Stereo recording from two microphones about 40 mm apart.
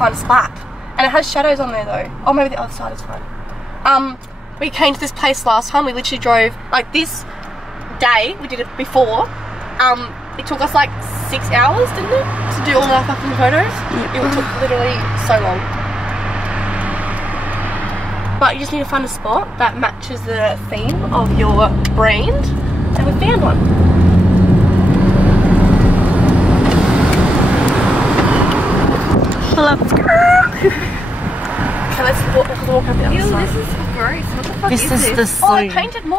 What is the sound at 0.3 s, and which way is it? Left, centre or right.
A woman's voice, centre.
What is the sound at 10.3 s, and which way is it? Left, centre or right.
Speech, centre.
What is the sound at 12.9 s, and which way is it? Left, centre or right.
Speech, centre.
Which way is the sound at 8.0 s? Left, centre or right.
Centre.